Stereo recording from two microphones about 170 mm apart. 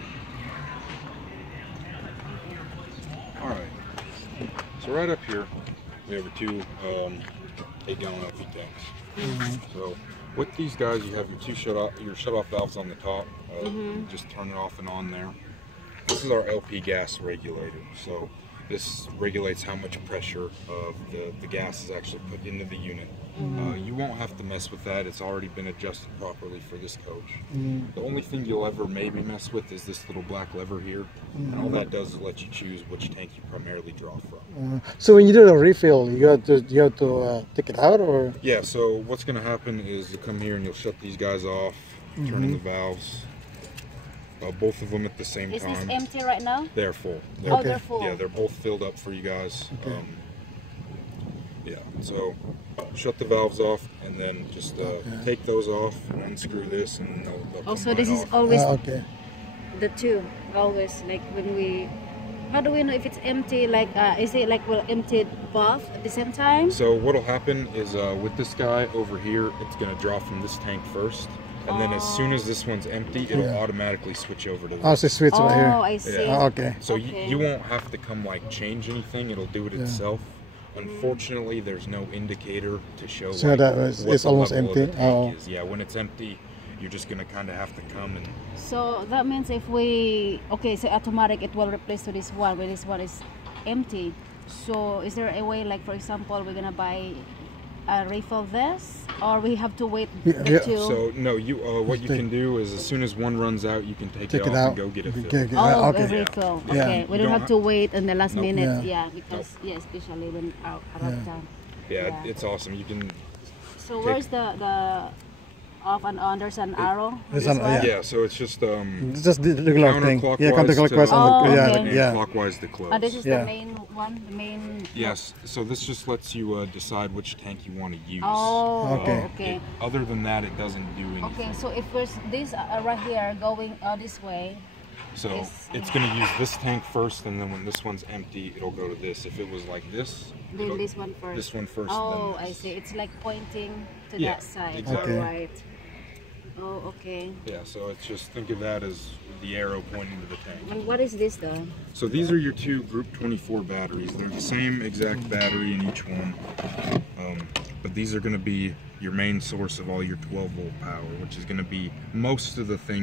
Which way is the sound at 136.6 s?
40° right (ahead or behind).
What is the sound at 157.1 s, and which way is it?
Mechanisms, 75° right (ahead or behind).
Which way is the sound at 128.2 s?
5° left (ahead or behind).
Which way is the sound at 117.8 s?
50° right (ahead or behind).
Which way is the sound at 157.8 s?
75° right (ahead or behind).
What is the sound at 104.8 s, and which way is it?
Speech, 45° right (ahead or behind).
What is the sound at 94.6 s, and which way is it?
Speech, 45° left (ahead or behind).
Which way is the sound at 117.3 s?
15° right (ahead or behind).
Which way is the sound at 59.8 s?
65° left (ahead or behind).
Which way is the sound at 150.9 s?
65° left (ahead or behind).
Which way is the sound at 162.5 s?
80° right.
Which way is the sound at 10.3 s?
25° right (ahead or behind).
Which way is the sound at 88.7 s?
35° left (ahead or behind).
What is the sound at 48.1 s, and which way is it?
Speech, 50° right (ahead or behind).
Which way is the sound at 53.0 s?
50° right (ahead or behind).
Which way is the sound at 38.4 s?
50° right (ahead or behind).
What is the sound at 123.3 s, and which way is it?
Speech, 10° right (ahead or behind).